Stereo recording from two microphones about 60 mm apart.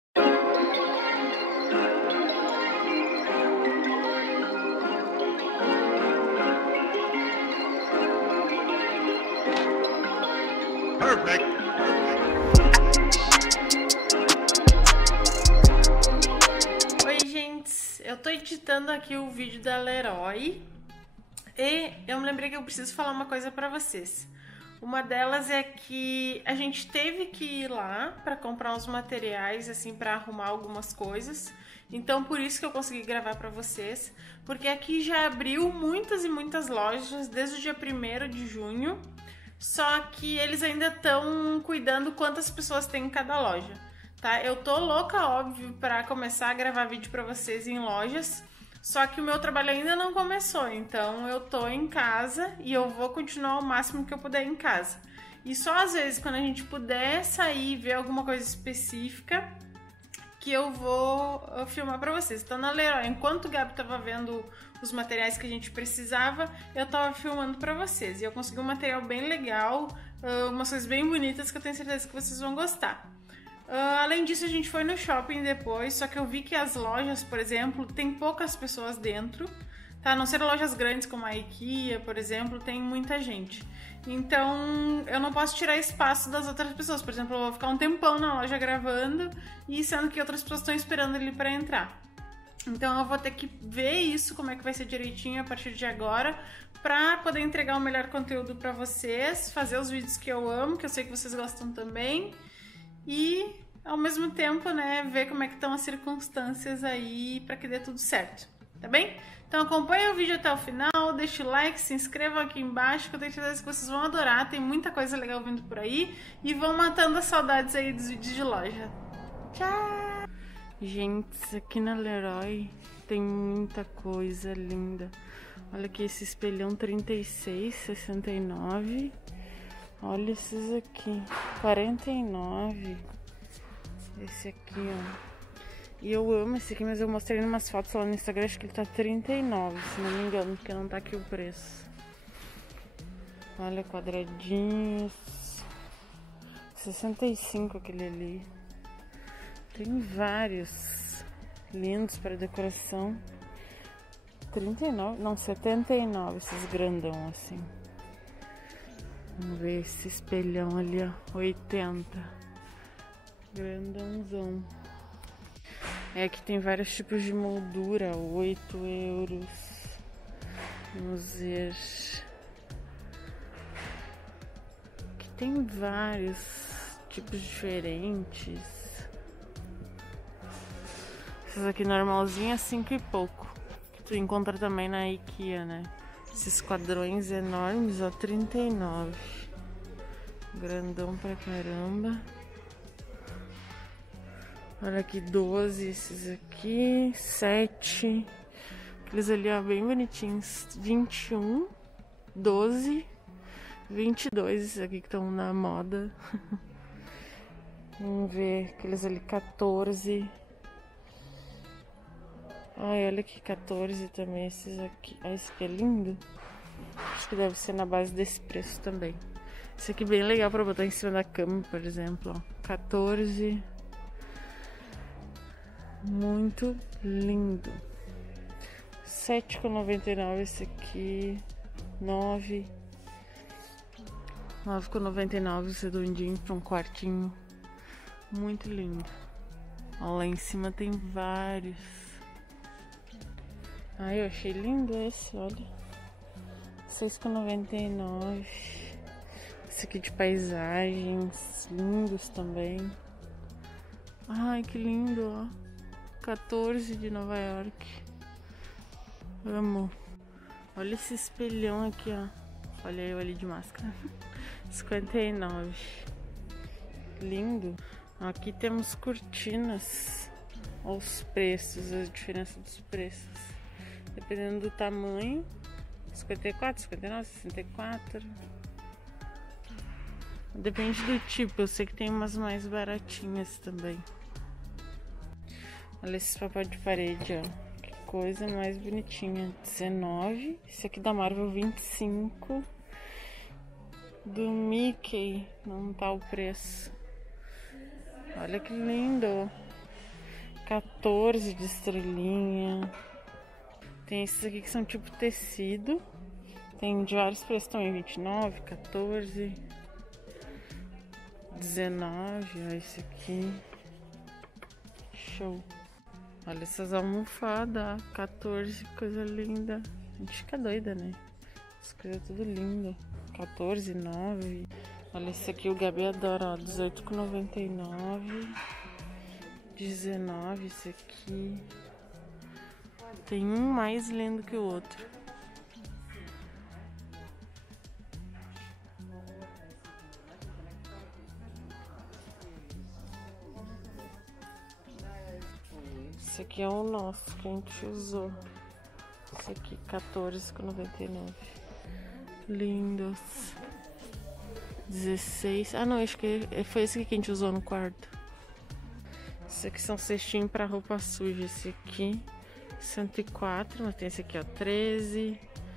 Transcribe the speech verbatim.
Perfect. Oi, gente. Eu tô editando aqui o vídeo da Leroy e eu me lembrei que eu preciso falar uma coisa pra vocês. Uma delas é que a gente teve que ir lá pra comprar uns materiais, assim, pra arrumar algumas coisas. Então, por isso que eu consegui gravar pra vocês. Porque aqui já abriu muitas e muitas lojas desde o dia primeiro de junho. Só que eles ainda estão cuidando quantas pessoas tem em cada loja, tá? Eu tô louca, óbvio, pra começar a gravar vídeo pra vocês em lojas. Só que o meu trabalho ainda não começou, então eu tô em casa e eu vou continuar o máximo que eu puder em casa. E só às vezes, quando a gente puder sair e ver alguma coisa específica, que eu vou filmar pra vocês. Então na Leroy, enquanto o Gabi tava vendo os materiais que a gente precisava, eu tava filmando pra vocês. E eu consegui um material bem legal, umas coisas bem bonitas que eu tenho certeza que vocês vão gostar. Uh, além disso, a gente foi no shopping depois, só que eu vi que as lojas, por exemplo, tem poucas pessoas dentro, tá? A não ser lojas grandes como a IKEA, por exemplo, tem muita gente. Então, eu não posso tirar espaço das outras pessoas. Por exemplo, eu vou ficar um tempão na loja gravando e sendo que outras pessoas estão esperando ali para entrar. Então, eu vou ter que ver isso, como é que vai ser direitinho a partir de agora, para poder entregar o melhor conteúdo para vocês, fazer os vídeos que eu amo, que eu sei que vocês gostam também. E, ao mesmo tempo, né, ver como é que estão as circunstâncias aí para que dê tudo certo, tá bem? Então acompanha o vídeo até o final, deixa o like, se inscrevam aqui embaixo, que eu tenho certeza que vocês vão adorar, tem muita coisa legal vindo por aí e vão matando as saudades aí dos vídeos de loja. Tchau! Gente, aqui na Leroy tem muita coisa linda. Olha aqui esse espelhão trinta e seis, sessenta e nove. Olha esses aqui, quarenta e nove. Esse aqui, ó. E eu amo esse aqui, mas eu mostrei umas fotos lá no Instagram, acho que ele tá trinta e nove, se não me engano, porque não tá aqui o preço. Olha, quadradinhos. sessenta e cinco aquele ali. Tem vários lindos para decoração. trinta e nove, não, setenta e nove, esses grandão assim. Vamos ver esse espelhão ali, ó, oitenta. Grandãozão. É que tem vários tipos de moldura, oito euros. Vamos ver. Aqui tem vários tipos diferentes. Esses aqui normalzinhos, cinco e pouco. Que tu encontra também na IKEA, né? Esses quadrões enormes, ó, trinta e nove. Grandão pra caramba. Olha aqui, doze, esses aqui, sete. Aqueles ali, ó, bem bonitinhos, vinte e um. doze, vinte e dois, esses aqui que estão na moda. Vamos ver, aqueles ali, quatorze. Ai, olha que quatorze também, esses aqui. Ah, esse aqui é lindo. Acho que deve ser na base desse preço também. Esse aqui é bem legal pra botar em cima da cama, por exemplo, ó. quatorze. Muito lindo. sete reais e noventa e nove centavos esse aqui. nove. nove reais e noventa e nove centavos redondinho pra um quartinho. Muito lindo. Ó, lá em cima tem vários. Ai, eu achei lindo esse, olha. seis reais e noventa e nove centavos. Esse aqui de paisagens, lindos também. Ai, que lindo, ó. quatorze de Nova York. Amo. Olha esse espelhão aqui, ó. Olha eu ali de máscara. cinquenta e nove. Lindo. Aqui temos cortinas. Olha os preços, a diferença dos preços. Dependendo do tamanho. cinquenta e quatro, cinquenta e nove, sessenta e quatro. Depende do tipo. Eu sei que tem umas mais baratinhas também. Olha esses papéis de parede, ó. Que coisa mais bonitinha. dezenove. Esse aqui da Marvel, vinte e cinco. Do Mickey, não tá o preço. Olha que lindo. quatorze de estrelinha. Tem esses aqui que são tipo tecido. Tem de vários preços também. vinte e nove, quatorze, dezenove. Olha esse aqui. Show. Olha essas almofadas. quatorze, coisa linda. A gente fica doida, né? Essa coisa tudo linda. quatorze, nove. Olha esse aqui, o Gabi adora, ó. dezoito reais e noventa e nove centavos. dezenove, esse aqui. Tem um mais lindo que o outro. Esse aqui é o nosso que a gente usou. Esse aqui, quatorze reais e noventa e nove centavos. Lindos. dezesseis. Ah, não, acho que foi esse aqui que a gente usou no quarto. Esse aqui são cestinhos pra roupa suja. Esse aqui, cento e quatro. Mas tem esse aqui, ó, treze.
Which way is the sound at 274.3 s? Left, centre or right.
Centre.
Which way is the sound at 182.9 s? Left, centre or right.
Centre.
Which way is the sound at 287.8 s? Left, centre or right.
Left.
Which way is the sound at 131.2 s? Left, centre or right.
Centre.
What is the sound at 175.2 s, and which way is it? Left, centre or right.
Music, left.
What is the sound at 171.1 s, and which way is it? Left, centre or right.
Speech, left.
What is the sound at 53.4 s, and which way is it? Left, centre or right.
A woman's voice, left.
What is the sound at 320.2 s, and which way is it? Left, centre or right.
A woman's voice, centre.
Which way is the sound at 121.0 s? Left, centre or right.
Centre.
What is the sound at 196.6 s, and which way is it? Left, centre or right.
Speech, left.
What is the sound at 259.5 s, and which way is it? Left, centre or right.
Speech, centre.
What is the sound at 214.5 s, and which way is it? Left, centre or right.
A woman's voice, centre.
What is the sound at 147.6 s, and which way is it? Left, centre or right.
A woman's voice, centre.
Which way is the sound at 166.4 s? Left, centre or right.
Left.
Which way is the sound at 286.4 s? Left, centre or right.
Left.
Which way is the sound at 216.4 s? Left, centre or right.
Centre.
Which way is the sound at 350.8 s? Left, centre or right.
Centre.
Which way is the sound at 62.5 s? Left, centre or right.
Centre.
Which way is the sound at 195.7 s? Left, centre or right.
Centre.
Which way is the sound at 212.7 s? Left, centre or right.
Left.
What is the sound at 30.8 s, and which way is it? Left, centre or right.
A woman's voice, centre.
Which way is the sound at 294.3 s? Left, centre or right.
Centre.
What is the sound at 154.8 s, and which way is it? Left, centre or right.
Speech, left.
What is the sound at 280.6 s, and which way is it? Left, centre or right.
Speech, centre.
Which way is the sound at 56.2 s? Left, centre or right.
Centre.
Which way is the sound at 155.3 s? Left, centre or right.
Left.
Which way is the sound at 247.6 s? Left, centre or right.
Centre.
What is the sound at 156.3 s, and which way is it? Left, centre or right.
Speech, left.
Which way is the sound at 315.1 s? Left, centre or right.
Centre.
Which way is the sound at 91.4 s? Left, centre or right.
Centre.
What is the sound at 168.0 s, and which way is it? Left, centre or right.
Speech, centre.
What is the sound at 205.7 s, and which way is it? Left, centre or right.
A woman's voice, centre.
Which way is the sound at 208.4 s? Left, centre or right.
Left.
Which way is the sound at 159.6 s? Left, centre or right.
Left.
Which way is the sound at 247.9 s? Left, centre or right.
Left.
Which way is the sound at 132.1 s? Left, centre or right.
Centre.